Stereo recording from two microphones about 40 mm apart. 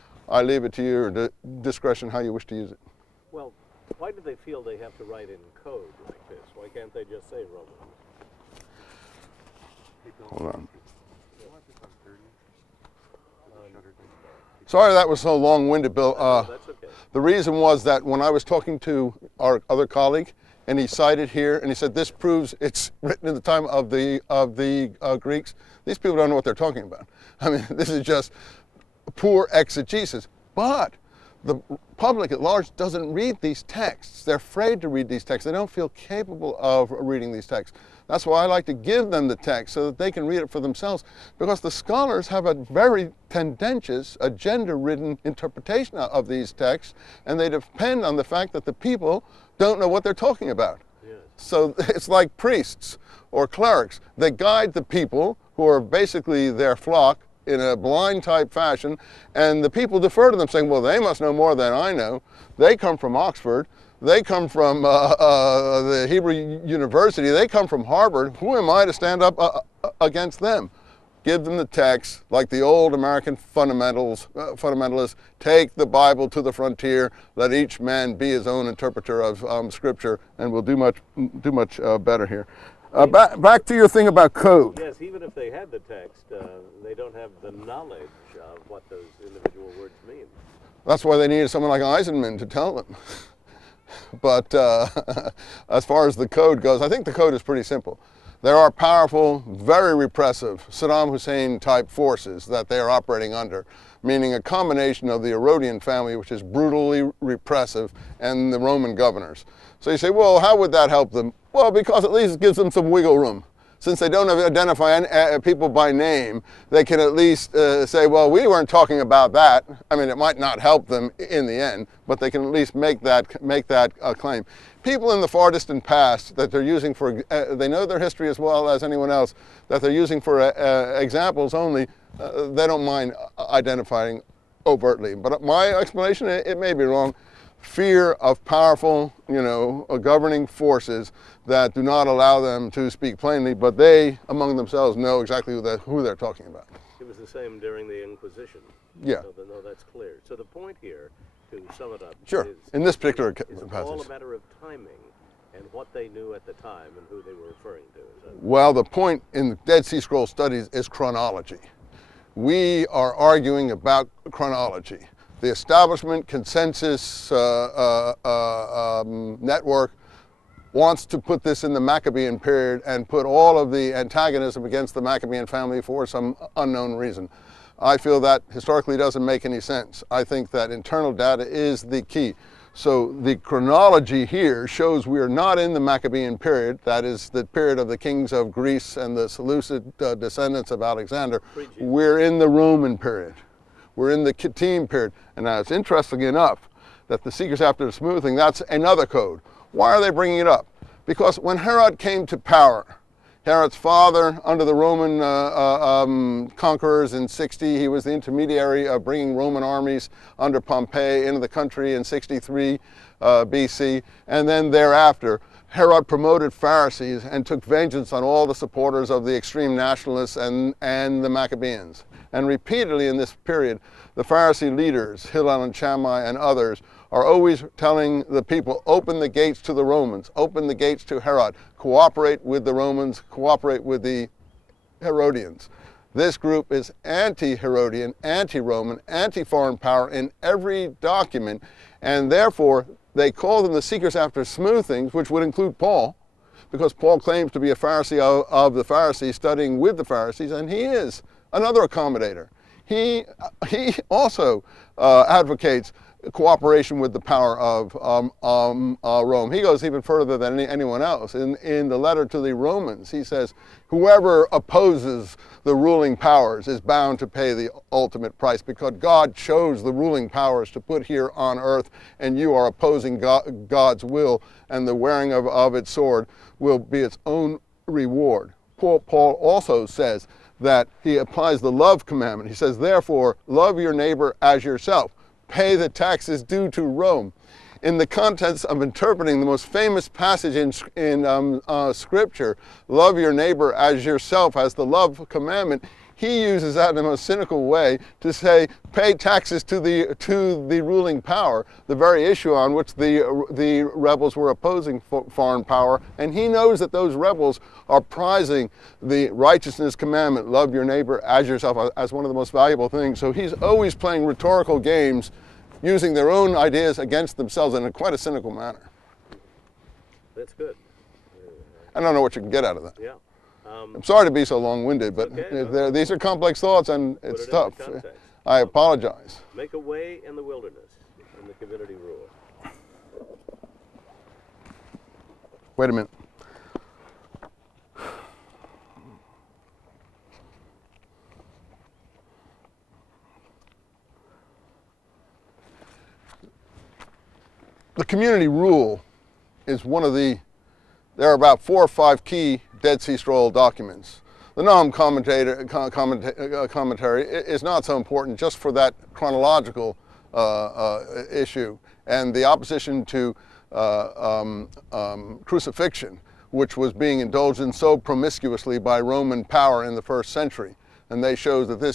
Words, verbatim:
I leave it to your discretion how you wish to use it. Well, why do they feel they have to write in code like this? Why can't they just say Roman? Hold on. Sorry that was so long-winded, Bill. Uh, That's okay. The reason was that when I was talking to our other colleague, and he cited here, and he said, this proves it's written in the time of the, of the uh, Greeks. These people don't know what they're talking about. I mean, this is just poor exegesis. But the public at large doesn't read these texts. They're afraid to read these texts. They don't feel capable of reading these texts. That's why I like to give them the text so that they can read it for themselves, because the scholars have a very tendentious, agenda-ridden interpretation of these texts, and they depend on the fact that the people don't know what they're talking about. Yes. So it's like priests or clerics. They guide the people, who are basically their flock, in a blind type fashion, and the people defer to them, saying, well, they must know more than I know. They come from Oxford. They come from uh, uh, the Hebrew University. They come from Harvard. Who am I to stand up uh, against them? Give them the text, like the old American fundamentals, uh, fundamentalists. Take the Bible to the frontier. Let each man be his own interpreter of um, Scripture, and we'll do much, do much uh, better here. Uh, back, back to your thing about code. Yes, even if they had the text, uh, they don't have the knowledge of what those individual words mean. That's why they needed someone like Eisenman to tell them. But uh, as far as the code goes, I think the code is pretty simple. There are powerful, very repressive Saddam Hussein type forces that they are operating under, meaning a combination of the Herodian family, which is brutally repressive, and the Roman governors. So you say, well, how would that help them? Well, because at least it gives them some wiggle room. Since they don't identify any, uh, people by name, they can at least uh, say, well, we weren't talking about that. I mean, it might not help them in the end, but they can at least make that, make that uh, claim. People in the far distant past that they're using for, uh, they know their history as well as anyone else, that they're using for uh, uh, examples only, uh, they don't mind identifying overtly. But my explanation, it, it may be wrong. Fear of powerful, you know, governing forces that do not allow them to speak plainly, but they, among themselves, know exactly who they're, who they're talking about. It was the same during the Inquisition. Yeah. So the, no, that's clear. So the point here, to sum it up, sure. is, in this particular is passage, all a matter of timing and what they knew at the time and who they were referring to. Is that well, the point in the Dead Sea Scrolls studies is chronology. We are arguing about chronology. The establishment consensus uh, uh, uh, um, network wants to put this in the Maccabean period and put all of the antagonism against the Maccabean family for some unknown reason. I feel that historically doesn't make any sense. I think that internal data is the key. So the chronology here shows we are not in the Maccabean period. That is the period of the kings of Greece and the Seleucid uh, descendants of Alexander. We're in the Roman period. We're in the team period. And now it's interesting enough that the seekers after the smoothing, that's another code. Why are they bringing it up? Because when Herod came to power, Herod's father, under the Roman uh, uh, um, conquerors in sixty, he was the intermediary of bringing Roman armies under Pompey into the country in sixty-three uh, B C. And then thereafter, Herod promoted Pharisees and took vengeance on all the supporters of the extreme nationalists and, and the Maccabees. And repeatedly in this period, the Pharisee leaders, Hillel and Shammai and others, are always telling the people, open the gates to the Romans, open the gates to Herod, cooperate with the Romans, cooperate with the Herodians. This group is anti-Herodian, anti-Roman, anti-foreign power in every document, and therefore they call them the seekers after smooth things, which would include Paul, because Paul claims to be a Pharisee of, of the Pharisees, studying with the Pharisees, and he is another accommodator. He, he also uh, advocates cooperation with the power of um, um, uh, Rome. He goes even further than any, anyone else. In, in the letter to the Romans, he says, whoever opposes the ruling powers is bound to pay the ultimate price, because God chose the ruling powers to put here on earth, and you are opposing God, God's will, and the wearing of, of its sword will be its own reward. Paul, Paul also says that he applies the love commandment. He says, therefore, love your neighbor as yourself. Pay the taxes due to Rome. In the context of interpreting the most famous passage in, in um, uh, Scripture, love your neighbor as yourself, as the love commandment, he uses that in the most cynical way to say, pay taxes to the, to the ruling power, the very issue on which the, the rebels were opposing foreign power. And he knows that those rebels are prizing the righteousness commandment, love your neighbor as yourself, as one of the most valuable things. So he's always playing rhetorical games, using their own ideas against themselves in a quite a cynical manner. That's good. I don't know what you can get out of that. Yeah. Um, I'm sorry to be so long-winded, but okay, no. these are complex thoughts, and Put it's it tough. I apologize. Make a way in the wilderness, in the community rule. Wait a minute. The community rule is one of the, there are about four or five key Dead Sea Scroll documents. The Nahum commentator, commenta commentary is not so important just for that chronological uh, uh, issue, and the opposition to uh, um, um, crucifixion, which was being indulged in so promiscuously by Roman power in the first century. And they show that this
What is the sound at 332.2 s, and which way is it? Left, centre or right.
Dog, left.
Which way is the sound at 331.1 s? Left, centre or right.
Centre.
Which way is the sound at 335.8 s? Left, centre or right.
Centre.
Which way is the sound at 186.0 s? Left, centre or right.
Centre.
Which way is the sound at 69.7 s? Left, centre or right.
Centre.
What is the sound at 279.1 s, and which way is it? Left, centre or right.
Speech, centre.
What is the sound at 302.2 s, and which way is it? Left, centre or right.
Speech, centre.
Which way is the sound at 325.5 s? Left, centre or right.
Centre.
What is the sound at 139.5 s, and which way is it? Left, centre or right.
Speech, centre.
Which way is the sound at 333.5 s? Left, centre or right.
Centre.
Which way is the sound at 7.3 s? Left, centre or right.
Centre.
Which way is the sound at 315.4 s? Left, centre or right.
Centre.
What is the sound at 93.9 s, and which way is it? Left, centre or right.
Speech, centre.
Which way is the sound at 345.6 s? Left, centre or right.
Centre.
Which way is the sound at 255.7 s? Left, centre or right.
Centre.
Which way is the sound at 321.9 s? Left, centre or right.
Centre.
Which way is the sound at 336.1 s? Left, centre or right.
Centre.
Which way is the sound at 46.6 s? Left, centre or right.
Centre.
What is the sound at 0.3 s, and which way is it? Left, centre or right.
Speech, centre.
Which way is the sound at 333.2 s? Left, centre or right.
Centre.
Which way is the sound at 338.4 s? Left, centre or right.
Centre.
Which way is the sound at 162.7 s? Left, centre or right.
Centre.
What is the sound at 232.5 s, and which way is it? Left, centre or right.
Speech, centre.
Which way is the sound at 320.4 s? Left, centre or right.
Centre.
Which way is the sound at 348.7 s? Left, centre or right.
Centre.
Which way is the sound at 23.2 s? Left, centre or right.
Centre.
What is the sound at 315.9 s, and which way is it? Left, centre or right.
Speech, centre.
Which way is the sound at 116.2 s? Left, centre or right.
Centre.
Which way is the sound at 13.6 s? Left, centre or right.
Centre.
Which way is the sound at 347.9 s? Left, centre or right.
Centre.